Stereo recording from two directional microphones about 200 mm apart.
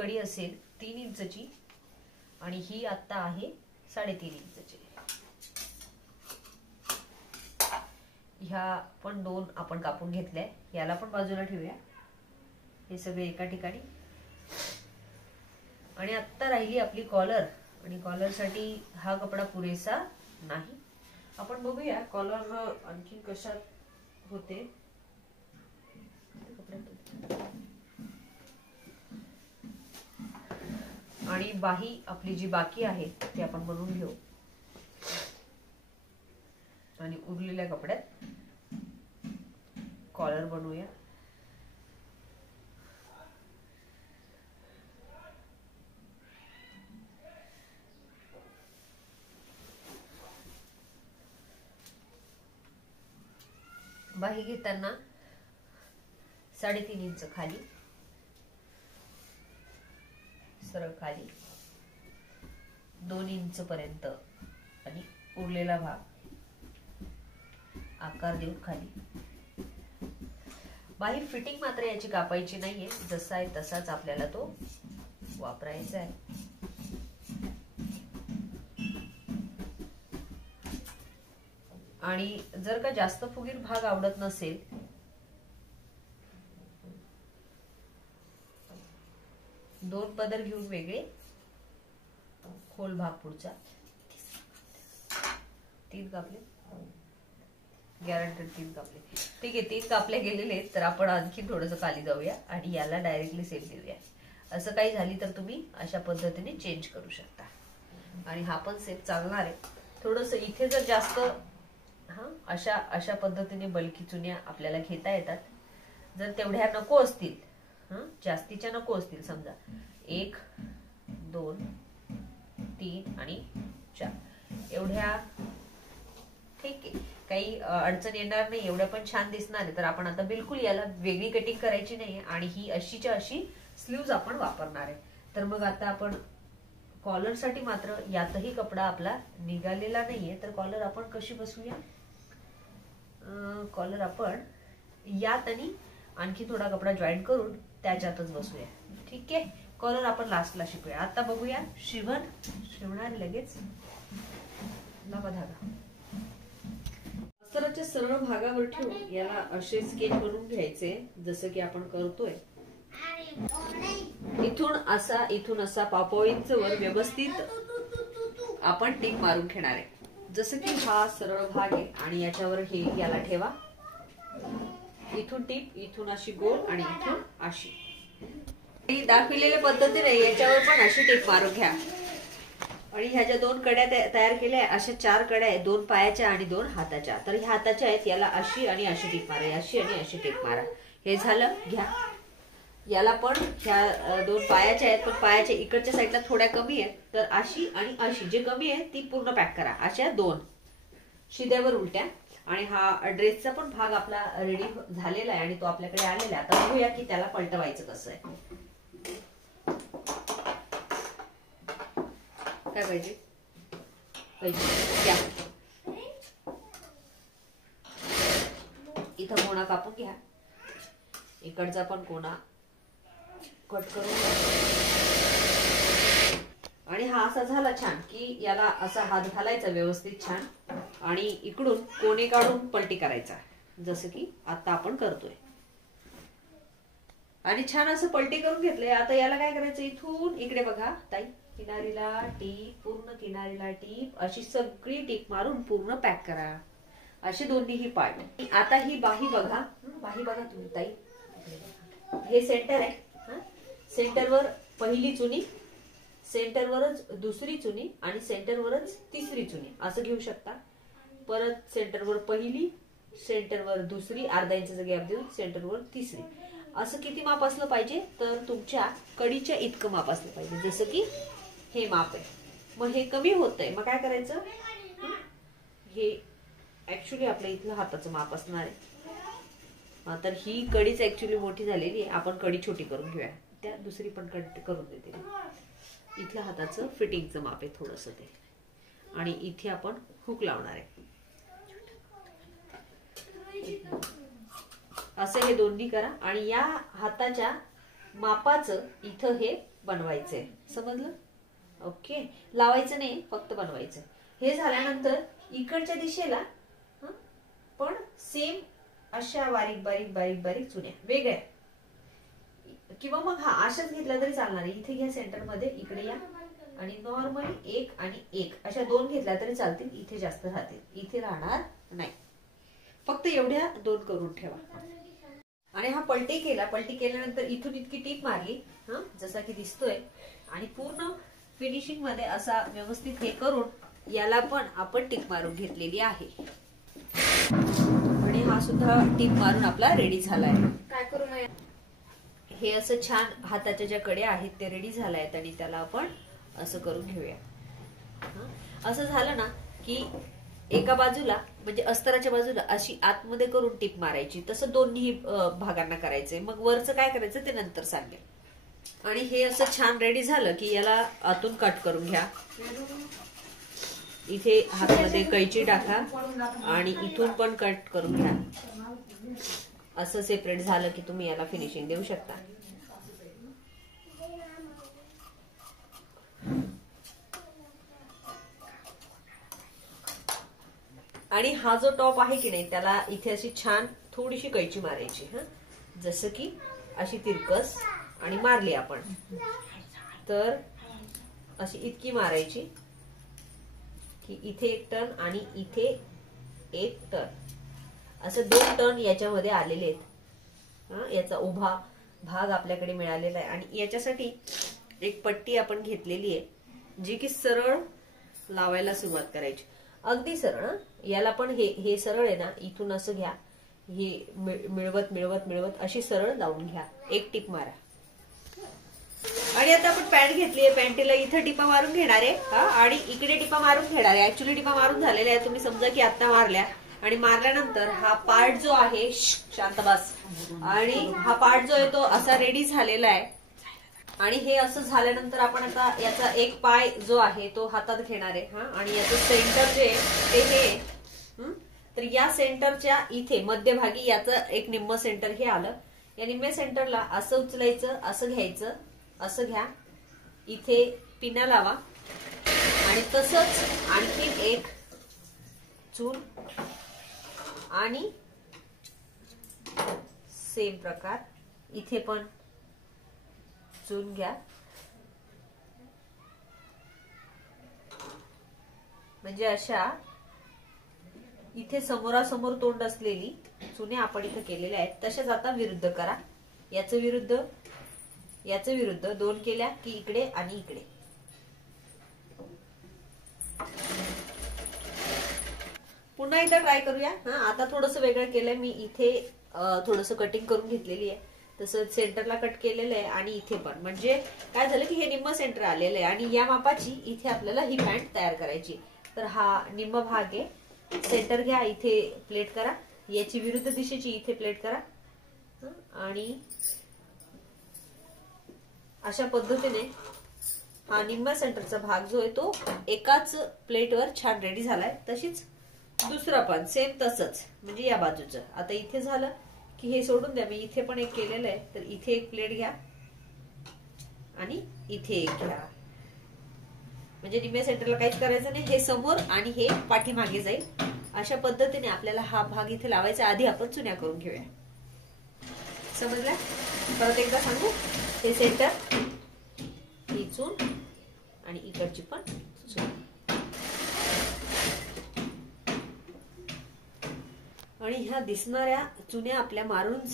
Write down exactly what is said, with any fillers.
कडी असेल तीन इंचची आणि ही आता आहे साडेतीन इंचची. ह्या पण दोन आपण कापून घेतल्या, याला पण बाजूला ठेवूया. हे सगळे एका ठिकाणी. आणि आता राहिली आपली कॉलर, आणि कॉलर साठी हा कपडा पुरेसा नाही. आपण बघूया कॉलर आणखी कशात होते. आणि बाही आपली जी बाकी आहे ती आपण बनवून घेऊ. आणि उरलेल्या कपड्यात कॉलर बनवूया. बाही घेताना साडेतीन इंच खाली, सरळ खाली दोन इंच पर्यंत आणि उरलेला भाग आकार देऊन खाली. बाही फिटिंग मात्र याची कापायची नाहीये, जसा आहे तसाच आपल्याला तो वापरायचा आहे. आणि जर का जास्त फुगीर भाग आवडत नसेल दोन पदर घेऊन वेगळे खोल भाग पुढचा तीन कापले, गॅरंटेड तीन कापले. ठीक आहे, तीन कापले गेलेले आहेत. तर आपण आणखी थोडंसं खाली जाऊया आणि याला डायरेक्टली सेम देऊया. असं काही झाली तर तुम्ही अशा पद्धतीने चेंज करू शकता. आणि हा पण सेम चालणार आहे. थोडस इथे जर जास्त हा अशा अशा पद्धतीने बल्की चुन्या आपल्याला घेता येतात. जर तेवढ्या नको असतील, हा जास्तीच्या नको असतील, समजा एक दोन तीन आणि चार एवढ्या, ठीक आहे, काही अडचण येणार नाही, एवढ्या पण छान दिसणार आहे. तर आपण आता बिलकुल याला वेगळी कटिंग करायची नाही आणि ही अशीच्या अशी स्लीव्ज आपण वापरणार आहे. तर मग आता आपण कॉलर साठी मात्र यातही कपडा आपला निघालेला नाहीये. तर कॉलर आपण कशी बसवूया. कॉलर आपण यात आणि आणखी थोडा कपडा जॉईन करून त्याच्यातच बसूया. ठीक आहे, कॉलर आपण लास्टला शिकूया. आता बघूया शिवण. शिवणार लगेच नवा धागा अस्तराच्या सरळ भागावर ठेवून याला असे स्केच बनवून घ्यायचे, जसं की आपण करतोय. इथून असा इथून असा पाव इंच वर व्यवस्थित आपण टिक मारून घेणार आहे. जसं की हा सरळ भाग आहे आणि याच्यावर हे याला ठेवा. इथून टिप, इथून अशी गोल आणि इथून अशी. दाखविलेल्या पद्धतीने याच्यावर पण अशी टिप मारून घ्या. आणि ह्या ज्या दोन कड्या तयार केल्या अशा चार कड्या आहेत, दोन पायाच्या आणि दोन हाताच्या. तर ह्या हाताच्या आहेत, याला अशी आणि अशी टिप मारा, अशी आणि अशी टिप मारा. हे झालं. घ्या याला पण ह्या दोन पायाच्या आहेत, पण पायाच्या इकडच्या साईडला थोड्या कमी आहेत. तर अशी आणि अशी जे कमी आहे ती पूर्ण पॅक करा. अशा दोन शिद्यावर उलट्या. आणि हा ड्रेसचा पण भाग आपला रेडी झालेला आहे आणि तो आपल्याकडे आलेला आहे. आता बघूया की त्याला पलटवायचं कसं आहे. काय पाहिजे पाहिजे इथं कोणा कापून घ्या. इकडचा पण कोणा कट करून. आणि हा असा झाला छान की याला असा हात घालायचा व्यवस्थित छान आणि इकडून कोणे काढून पलटी करायचा, जसं की आता आपण करतोय. आणि छान असं पलटी करून घेतलंय. आता याला काय करायचं, इथून इकडे बघा ताई, किनारीला टीप, पूर्ण किनारीला टीप, अशी सगळी टीप मारून पूर्ण पॅक करा. अशी दोन्हीही पार्ट. आता ही बाही बघा, बाही बघा तुम्ही ताई, हे सेंटर आहे. सेंटरवर पहिली चुनी, सेंटरवरच दुसरी चुनी आणि सेंटरवरच तिसरी चुनी असं घेऊ शकता. परत सेंटरवर पहिली, सेंटरवर दुसरी, अर्धा इंचाचा गॅप देऊन सेंटरवर तिसरी. असं किती माप असलं पाहिजे, तर तुमच्या कडीच्या इतकं माप असलं पाहिजे. जसं की हे माप आहे, मग हे कमी होतंय, मग काय करायचं, हे ऍक्च्युली आपल्या इथलं हाताचं माप असणार आहे. तर ही कडीच ऍक्च्युली मोठी झालेली आहे, आपण कडी छोटी करून घेऊया. त्या दुसरी पण कट करून देते. इथल्या हाताचं फिटिंगचं माप आहे थोडस ते. आणि इथे आपण हुक लावणार आहे. असं हे दोन्ही करा आणि या हाताच्या मापाचं इथं हे बनवायचंय. समजलं? ओके. लावायचं नाही, फक्त बनवायचं. हे झाल्यानंतर इकडच्या दिशेला पण सेम अशा बारीक बारीक बारीक बारीक चुन्या वेगळ्या, किंवा मग हा अशाच घेतला तरी चालणार आहे. इथे घ्या सेंटर मध्ये, इकडे या आणि नॉर्मली एक आणि एक अशा दोन घेतल्या तरी चालतील. इथे जास्त राहतील, इथे राहणार नाही. फक्त एवढ्या दोन करून ठेवा. आणि हा पलटी केला. पलटी केल्यानंतर इथून इतकी टीप मारली हा जसा की दिसतोय आणि पूर्ण फिनिशिंग मध्ये असा व्यवस्थित हे करून याला पण आपण टीप मारून घेतलेली आहे. आणि हा सुद्धा टीप मारून आपला रेडी झालाय. काय करू हे असं छान हाताच्या ज्या कडे आहेत ते रेडी झालायत आणि त्याला आपण असं करून घेऊया. असं झालं ना की एका बाजूला म्हणजे अस्तराच्या बाजूला अशी आतमध्ये करून टीप मारायची. तसं दोन्ही भागांना करायचंय. मग वरचं काय करायचं ते नंतर सांगेल. आणि हे असं छान रेडी झालं की याला आतून कट करून घ्या. इथे हातामध्ये कैची टाका आणि इथून पण कट करून घ्या. असं सेपरेट झालं की तुम्ही याला फिनिशिंग देऊ शकता. आणि हा जो टॉप आहे की नाही त्याला इथे अशी छान थोडीशी कैची मारायची. हा जसं की अशी तिरकस आणि मारली आपण तर अशी इतकी मारायची की इथे एक टर्न आणि इथे एक टर्न, असं दोन टर्न याच्यामध्ये आलेले आहेत. याचा उभा भाग आपल्याकडे मिळालेला आहे. आणि याच्यासाठी एक पट्टी आपण घेतलेली आहे जी की सरळ लावायला सुरुवात करायची. अगदी सरळ. याला पण हे हे सरळ आहे ना, इथून असं घ्या, हे मिळवत मिळवत मिळवत अशी सरळ लावून घ्या. एक टिप मारा. आणि आता आपण पॅन्ट घेतली आहे. पॅन्टीला इथं टिपा मारून घेणार आहे हा आणि इकडे टिपा मारून घेणार आहे. ऍक्च्युली टिपा मारून झालेल्या आहे. तुम्ही समजा की आता मारल्या आणि मारल्यानंतर हा पार्ट जो आहे शांतबास आणि हा पार्ट जो आहे तो असा रेडी झालेला आहे. आणि हे असं झाल्यानंतर आपण आता याचा एक पाय जो आहे तो हातात घेणार आहे हा आणि याचं सेंटर जे ते हे तर या सेंटरच्या इथे मध्यभागी याचं एक निम्म सेंटर हे आलं. या निम्म्या सेंटरला असं उचलायचं, असं घ्यायचं, असं घ्या, इथे पिना लावा आणि तसंच आणखी एक चूल आणि सेम प्रकार इथे पण चून घ्या. म्हणजे अशा इथे समोरासमोर तोंड असलेली चुने आपण इथे केलेल्या आहेत तशाच आता विरुद्ध करा. याचं विरुद्ध याचं विरुद्ध दोन केल्या की इकडे आणि इकडे. पुन्हा इथं ट्राय करूया. हा आता थोडंसं वेगळं केलंय मी. इथे थोडंसं कटिंग करून घेतलेली आहे. तसंच सेंटरला कट केलेलं आहे आणि इथे पण. म्हणजे काय झालं की हे निम्म सेंटर आलेलं आहे आणि या मापाची इथे आपल्याला ही पॅन्ट तयार करायची. तर हा निम्म भाग आहे. सेंटर घ्या, इथे प्लेट करा, याची विरुद्ध दिशेची इथे प्लेट करा आणि अशा पद्धतीने हा निम्म्या सेंटरचा भाग जो आहे तो एकाच प्लेटवर छान रेडी झालाय. तशीच दुसरा पण सेम तसंच म्हणजे या बाजूचं. आता इथे झालं की हे सोडून द्या. मी इथे पण एक केलेलं आहे. तर इथे एक प्लेट घ्या आणि इथे एक घ्या. म्हणजे निम्म्या सेंटरला काहीच करायचं नाही. हे समोर आणि हे पाठीमागे जाईल. अशा पद्धतीने आपल्याला हा भाग इथे लावायचा. आधी आपण चुन्या करून घेऊया. समजलं? परत एकदा सांगू. हे सेंटर, ही चून आणि इकडची पण चून. आणि ह्या दिसणाऱ्या चुन्या आपल्या मारून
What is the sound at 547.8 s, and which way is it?
A woman's voice, 30° right (ahead or behind).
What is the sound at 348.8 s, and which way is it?
A woman's voice, 30° right (ahead or behind).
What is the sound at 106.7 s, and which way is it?
A woman's voice, centre (ahead or behind).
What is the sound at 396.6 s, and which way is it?
A woman's voice, 25° right (ahead or behind).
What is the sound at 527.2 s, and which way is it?
A woman's voice, 30° right (ahead or behind).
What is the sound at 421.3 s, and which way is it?
A woman's voice, 35° right (ahead or behind).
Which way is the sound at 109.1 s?
5° right (ahead or behind).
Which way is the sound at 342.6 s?
30° right (ahead or behind).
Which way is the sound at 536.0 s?
35° right (ahead or behind).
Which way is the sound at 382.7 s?
25° right (ahead or behind).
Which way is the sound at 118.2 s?
5° right (ahead or behind).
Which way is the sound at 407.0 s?
40° right (ahead or behind).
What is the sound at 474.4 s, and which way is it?
A woman's voice, 25° right (ahead or behind).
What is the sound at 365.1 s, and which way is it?
Speech, 35° right (ahead or behind).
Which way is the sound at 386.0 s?
25° right (ahead or behind).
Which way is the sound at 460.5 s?
15° right (ahead or behind).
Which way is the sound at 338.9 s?
25° right (ahead or behind).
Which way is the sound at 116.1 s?
5° right (ahead or behind).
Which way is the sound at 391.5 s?
25° right (ahead or behind).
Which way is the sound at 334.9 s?
25° right (ahead or behind).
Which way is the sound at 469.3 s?
10° right (ahead or behind).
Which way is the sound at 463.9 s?
10° right (ahead or behind).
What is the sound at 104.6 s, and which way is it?
A woman's voice, 5° right (ahead or behind).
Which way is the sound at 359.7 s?
40° right (ahead or behind).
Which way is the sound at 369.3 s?
35° right (ahead or behind).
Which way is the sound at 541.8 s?
25° right (ahead or behind).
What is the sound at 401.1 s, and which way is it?
Speech, 30° right (ahead or behind).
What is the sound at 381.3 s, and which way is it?
Speech, 25° right (ahead or behind).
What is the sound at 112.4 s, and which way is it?
A woman's voice, 5° right (ahead or behind).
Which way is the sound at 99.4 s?
Centre (ahead or behind).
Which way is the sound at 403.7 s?
35° right (ahead or behind).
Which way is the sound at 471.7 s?
15° right (ahead or behind).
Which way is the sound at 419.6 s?
30° right (ahead or behind).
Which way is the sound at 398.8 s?
25° right (ahead or behind).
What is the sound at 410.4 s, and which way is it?
A woman's voice, 15° right (ahead or behind).